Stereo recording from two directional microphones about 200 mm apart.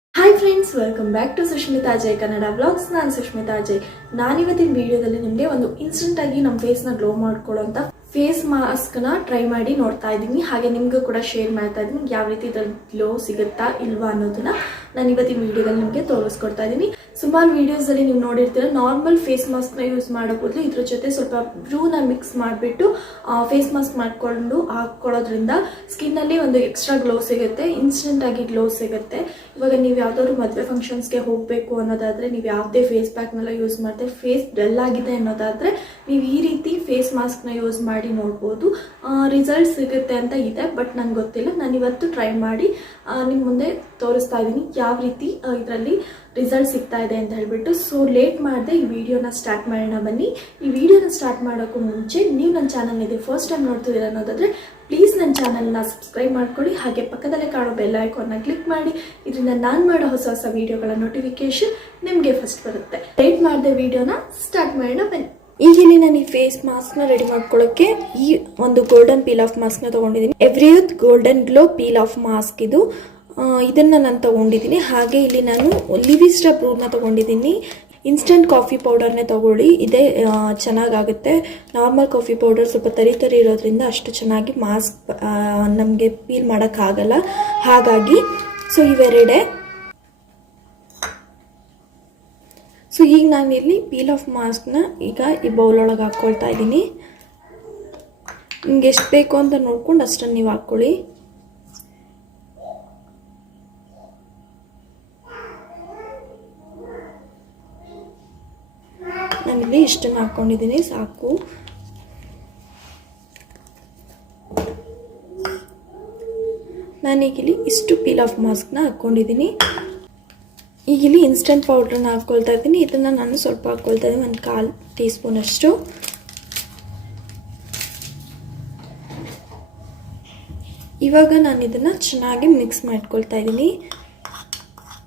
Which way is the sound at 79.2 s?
35° right (ahead or behind).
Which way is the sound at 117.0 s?
35° right (ahead or behind).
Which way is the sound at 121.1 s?
35° right (ahead or behind).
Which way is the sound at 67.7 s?
40° right (ahead or behind).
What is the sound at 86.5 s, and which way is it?
A woman's voice, 40° right (ahead or behind).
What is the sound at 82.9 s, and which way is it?
A woman's voice, 35° right (ahead or behind).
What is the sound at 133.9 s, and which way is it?
Dishes, 10° right (ahead or behind).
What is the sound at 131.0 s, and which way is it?
Speech, 40° right (ahead or behind).